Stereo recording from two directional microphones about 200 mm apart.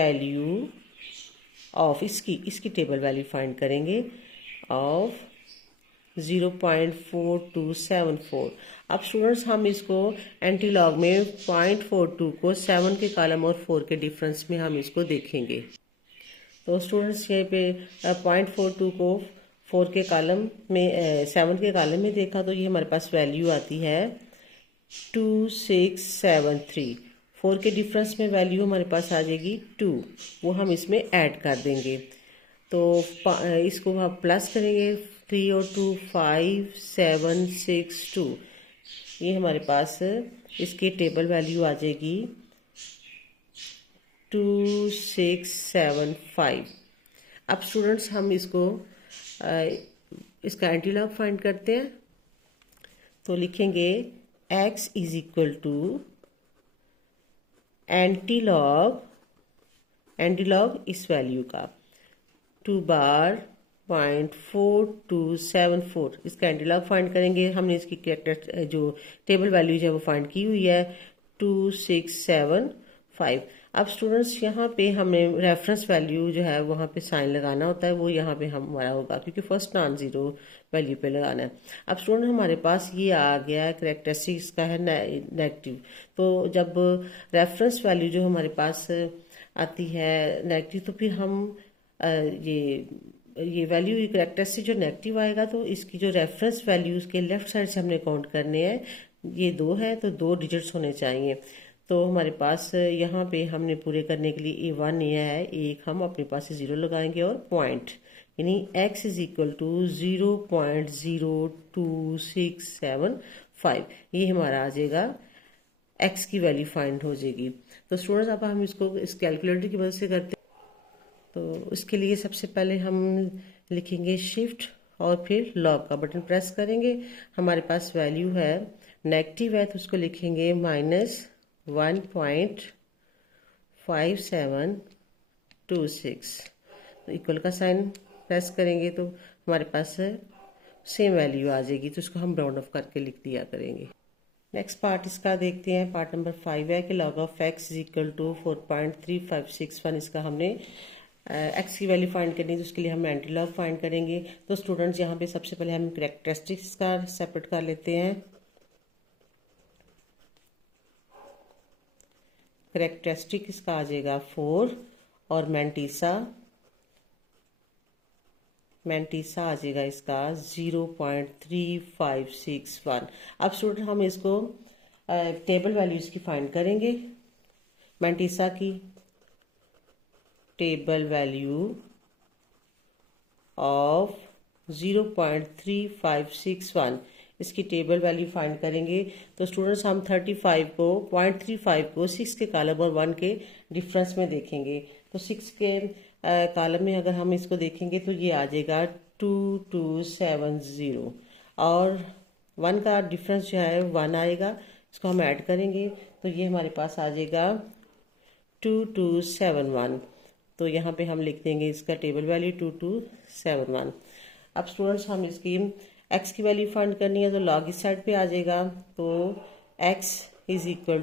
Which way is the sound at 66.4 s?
40° left (ahead or behind).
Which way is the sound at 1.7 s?
35° left (ahead or behind).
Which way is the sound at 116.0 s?
45° left (ahead or behind).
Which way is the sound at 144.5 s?
35° left (ahead or behind).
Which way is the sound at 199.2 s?
30° left (ahead or behind).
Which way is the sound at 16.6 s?
40° left (ahead or behind).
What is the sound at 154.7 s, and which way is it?
Speech, 35° left (ahead or behind).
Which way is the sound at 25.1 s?
35° left (ahead or behind).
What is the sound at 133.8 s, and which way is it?
Speech, 45° left (ahead or behind).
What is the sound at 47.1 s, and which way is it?
Speech, 45° left (ahead or behind).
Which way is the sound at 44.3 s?
30° left (ahead or behind).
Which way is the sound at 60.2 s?
35° left (ahead or behind).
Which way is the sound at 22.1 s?
30° left (ahead or behind).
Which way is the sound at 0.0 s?
35° left (ahead or behind).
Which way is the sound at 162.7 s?
30° left (ahead or behind).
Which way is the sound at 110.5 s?
40° left (ahead or behind).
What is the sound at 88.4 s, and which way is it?
Speech, 40° left (ahead or behind).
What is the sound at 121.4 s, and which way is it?
Speech, 45° left (ahead or behind).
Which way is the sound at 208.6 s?
35° left (ahead or behind).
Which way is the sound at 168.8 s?
35° left (ahead or behind).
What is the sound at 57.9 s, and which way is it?
Speech, 40° left (ahead or behind).